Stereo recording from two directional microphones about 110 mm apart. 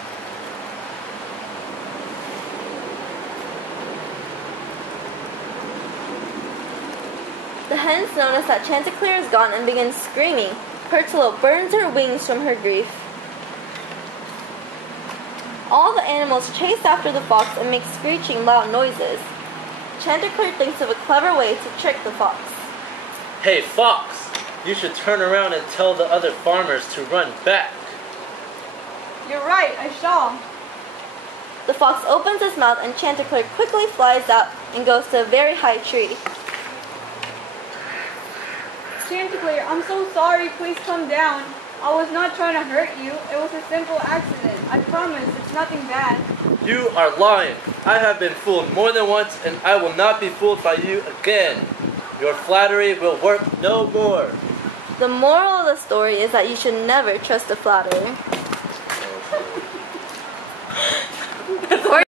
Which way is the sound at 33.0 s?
35° right (ahead or behind).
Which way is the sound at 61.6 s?
10° left (ahead or behind).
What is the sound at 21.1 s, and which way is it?
A woman's voice, 30° right (ahead or behind).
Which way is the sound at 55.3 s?
20° right (ahead or behind).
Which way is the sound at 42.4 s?
10° left (ahead or behind).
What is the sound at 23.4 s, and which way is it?
Speech, 10° right (ahead or behind).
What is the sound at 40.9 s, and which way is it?
A woman's voice, 5° left (ahead or behind).